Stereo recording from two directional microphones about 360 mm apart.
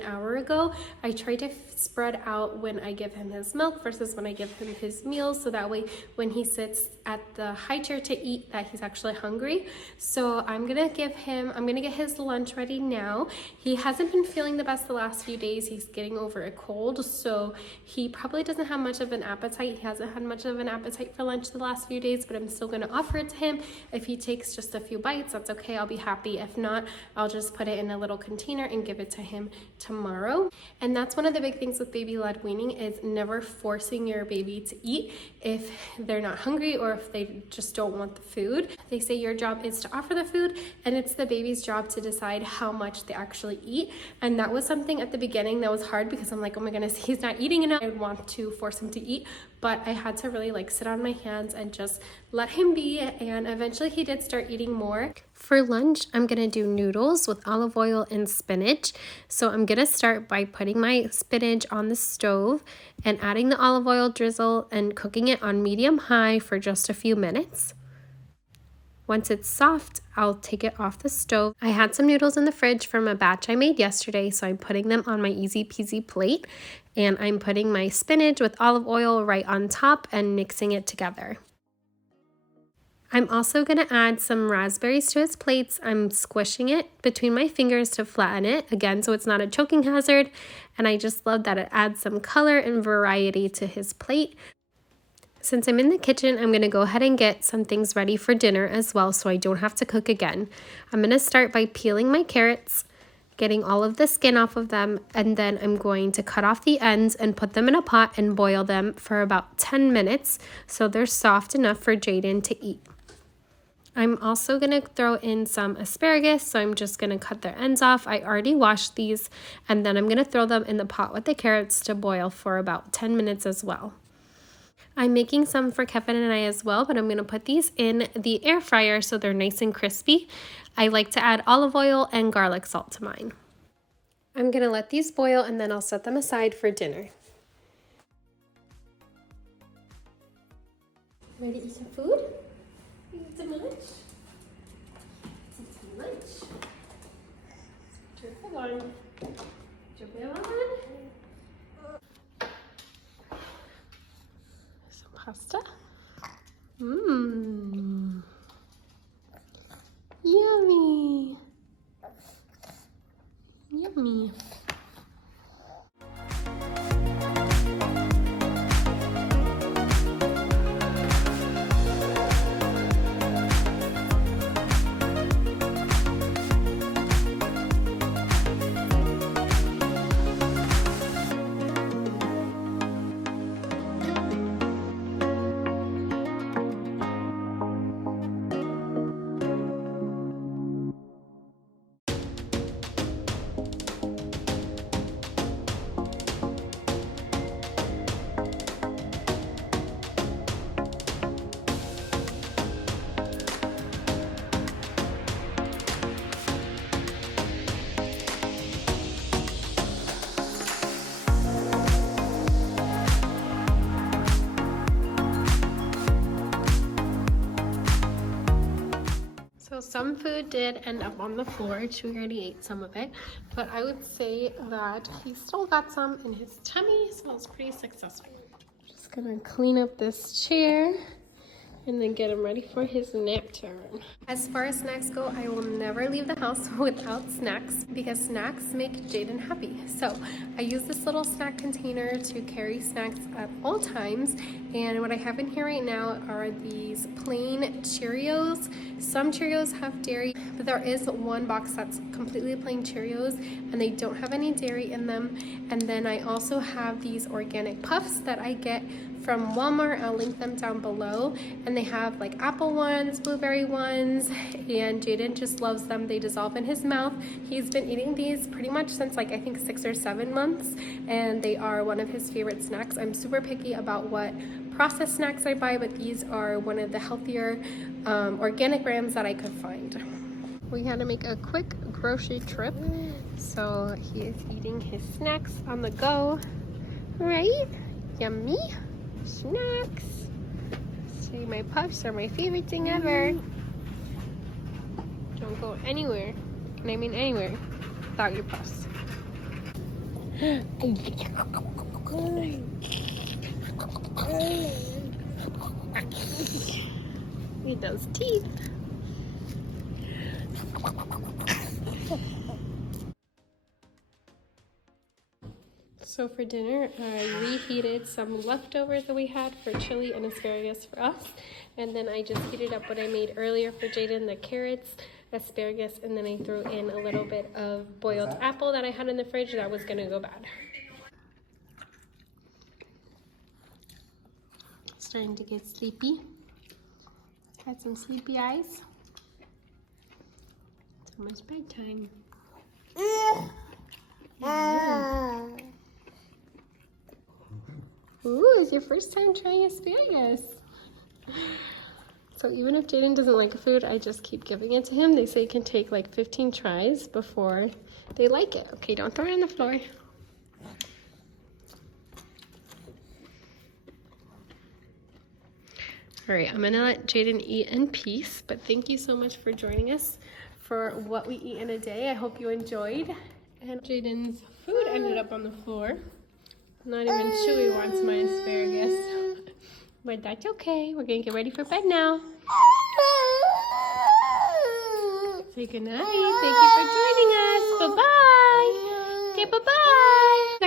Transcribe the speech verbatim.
hour ago. I try to spread out when I give him his milk versus when I give him his meals, so that way when he sits at the high chair to eat that he's actually hungry. So I'm gonna give him, I'm gonna get his lunch ready now. He hasn't been feeling the best the last few days. He's getting over a cold, so he probably doesn't have much of an appetite. He hasn't had much of an appetite for lunch the last few days, but I'm still gonna offer it to him. If he takes just a few bites, that's okay, I'll be happy. If not, I'll just put it in a little container and give it to him tomorrow. And that's one of the big things with baby-led weaning, is never forcing your baby to eat if they're not hungry or if they just don't want the food. They say your job is to offer the food, and it's the baby's job to decide how much they actually eat. And that was something at the beginning that was hard, because I'm like, oh my goodness, he's not eating enough. I want to force him to eat, but I had to really like sit on my hands and just let him be, and eventually he did start eating more. For lunch, I'm gonna do noodles with olive oil and spinach. So I'm gonna start by putting my spinach on the stove and adding the olive oil drizzle and cooking it on medium high for just a few minutes. Once it's soft, I'll take it off the stove. I had some noodles in the fridge from a batch I made yesterday, so I'm putting them on my easy peasy plate, and I'm putting my spinach with olive oil right on top and mixing it together. I'm also going to add some raspberries to his plates. I'm squishing it between my fingers to flatten it, again, so it's not a choking hazard, and I just love that it adds some color and variety to his plate. Since I'm in the kitchen, I'm going to go ahead and get some things ready for dinner as well, so I don't have to cook again. I'm going to start by peeling my carrots, getting all of the skin off of them, and then I'm going to cut off the ends and put them in a pot and boil them for about ten minutes so they're soft enough for Jaden to eat. I'm also going to throw in some asparagus, so I'm just going to cut their ends off. I already washed these, and then I'm going to throw them in the pot with the carrots to boil for about ten minutes as well. I'm making some for Kevin and I as well, but I'm going to put these in the air fryer so they're nice and crispy. I like to add olive oil and garlic salt to mine. I'm going to let these boil, and then I'll set them aside for dinner. Ready to eat some food? Eat some lunch? Eat some lunch. Come on. Jump on. Pasta. Mmm. Yummy. Yummy. So some food did end up on the floor. Chewy already ate some of it, but I would say that he still got some in his tummy, so it was pretty successful. Just gonna clean up this chair and then get him ready for his nap time. As far as snacks go, I will never leave the house without snacks because snacks make Jaden happy. So I use this little snack container to carry snacks at all times, and what I have in here right now are these plain Cheerios. Some Cheerios have dairy, but there is one box that's completely plain Cheerios and they don't have any dairy in them. And then I also have these organic puffs that I get from Walmart. I'll link them down below, and they have like apple ones, blueberry ones, and Jaden just loves them. They dissolve in his mouth. He's been eating these pretty much since like I think six or seven months, and they are one of his favorite snacks. I'm super picky about what processed snacks I buy, but these are one of the healthier um, organic brands that I could find. We had to make a quick grocery trip, so he is eating his snacks on the go, right? Yummy snacks. See, my puffs are my favorite thing ever. Don't go anywhere, and I mean anywhere, without your puffs. With those teeth. So for dinner, I reheated some leftovers that we had for chili and asparagus for us. And then I just heated up what I made earlier for Jaden, the carrots, asparagus, and then I threw in a little bit of boiled apple that I had in the fridge that was gonna go bad. Starting to get sleepy. Had some sleepy eyes. It's almost bedtime. Yeah. Ooh, it's your first time trying asparagus. So even if Jaden doesn't like food, I just keep giving it to him. They say it can take like fifteen tries before they like it. Okay, don't throw it on the floor. All right, I'm gonna let Jaden eat in peace, but thank you so much for joining us for what we eat in a day. I hope you enjoyed. And Jaden's food ended up on the floor. Not even Chewy wants my asparagus. But that's okay. We're gonna get ready for bed now. Say goodnight. Thank you for joining us. Bye-bye. Say bye-bye.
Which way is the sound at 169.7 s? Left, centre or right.
Centre.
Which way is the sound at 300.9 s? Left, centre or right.
Centre.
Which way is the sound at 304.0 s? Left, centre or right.
Centre.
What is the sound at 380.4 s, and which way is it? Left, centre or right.
A woman's voice, centre.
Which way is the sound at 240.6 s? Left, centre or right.
Centre.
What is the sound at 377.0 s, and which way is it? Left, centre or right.
A child's voice, centre.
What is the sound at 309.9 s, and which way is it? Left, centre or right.
Boat, left.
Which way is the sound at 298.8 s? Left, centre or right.
Centre.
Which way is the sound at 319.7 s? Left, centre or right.
Centre.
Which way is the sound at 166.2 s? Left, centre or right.
Centre.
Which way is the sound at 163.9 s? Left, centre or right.
Centre.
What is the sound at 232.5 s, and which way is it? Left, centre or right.
A woman's voice, centre.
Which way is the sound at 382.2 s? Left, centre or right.
Centre.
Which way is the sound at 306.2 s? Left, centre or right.
Left.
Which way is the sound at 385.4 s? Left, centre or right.
Centre.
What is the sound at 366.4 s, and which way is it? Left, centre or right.
A woman's voice, centre.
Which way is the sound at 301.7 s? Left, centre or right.
Centre.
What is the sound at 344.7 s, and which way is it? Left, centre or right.
Child singing, centre.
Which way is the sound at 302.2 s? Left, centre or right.
Centre.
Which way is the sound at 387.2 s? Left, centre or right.
Centre.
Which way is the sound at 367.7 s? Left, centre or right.
Centre.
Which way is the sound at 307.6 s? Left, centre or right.
Centre.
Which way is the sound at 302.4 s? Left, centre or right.
Left.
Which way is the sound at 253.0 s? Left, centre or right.
Centre.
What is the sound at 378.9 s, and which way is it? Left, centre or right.
Speech, centre.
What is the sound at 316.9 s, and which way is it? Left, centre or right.
Speech, left.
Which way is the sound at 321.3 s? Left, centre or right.
Centre.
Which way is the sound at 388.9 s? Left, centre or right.
Centre.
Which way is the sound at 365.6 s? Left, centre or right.
Centre.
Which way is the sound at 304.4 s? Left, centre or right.
Left.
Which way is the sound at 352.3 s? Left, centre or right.
Centre.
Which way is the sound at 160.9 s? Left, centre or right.
Centre.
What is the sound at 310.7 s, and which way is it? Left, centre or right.
Scratch, centre.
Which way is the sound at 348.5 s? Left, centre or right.
Centre.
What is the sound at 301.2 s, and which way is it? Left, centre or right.
Speech, left.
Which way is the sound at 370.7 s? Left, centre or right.
Centre.